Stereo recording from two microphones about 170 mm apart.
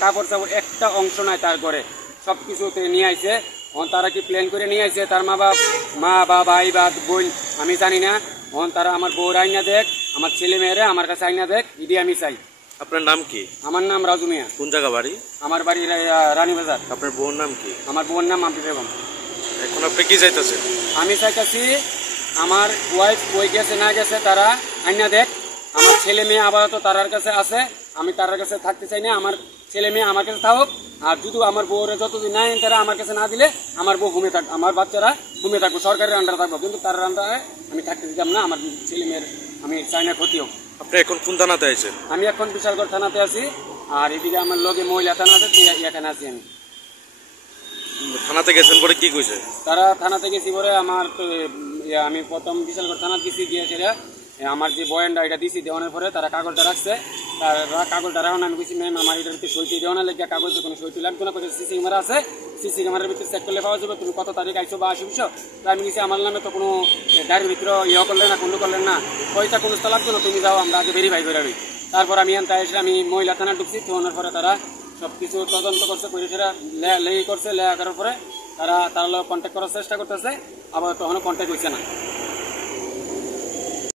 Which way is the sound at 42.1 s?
25° left (ahead or behind).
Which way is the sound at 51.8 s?
25° left (ahead or behind).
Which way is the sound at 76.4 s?
25° left (ahead or behind).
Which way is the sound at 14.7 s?
10° left (ahead or behind).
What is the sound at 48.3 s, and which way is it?
Speech, 10° left (ahead or behind).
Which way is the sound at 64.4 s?
25° left (ahead or behind).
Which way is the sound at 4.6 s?
25° left (ahead or behind).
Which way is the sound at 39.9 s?
20° left (ahead or behind).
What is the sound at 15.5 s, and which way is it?
Speech, 25° left (ahead or behind).